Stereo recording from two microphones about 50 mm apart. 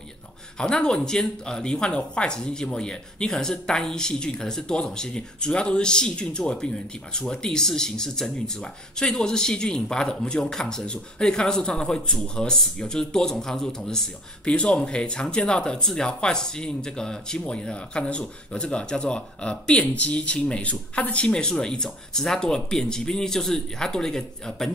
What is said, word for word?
炎哦。好，那如果你今天呃罹患了坏死性筋膜炎，你可能是单一细菌，可能是多种细菌，主要都是细菌作为病原体嘛，除了第四型是真菌之外，所以如果是细菌引发的，我们就用抗生素，而且抗生素通常会组合使用，就是多种抗生素同时使用。比如说我们可以常见到的治疗坏死性这个筋膜炎的抗生素，有这个叫做呃变基青霉素，它是青霉素的一种，只是它多了变基，变基就是它多了一个呃苯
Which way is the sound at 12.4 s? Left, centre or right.
Centre.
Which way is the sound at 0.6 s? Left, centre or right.
Centre.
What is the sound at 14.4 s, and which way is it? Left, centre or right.
Speech, left.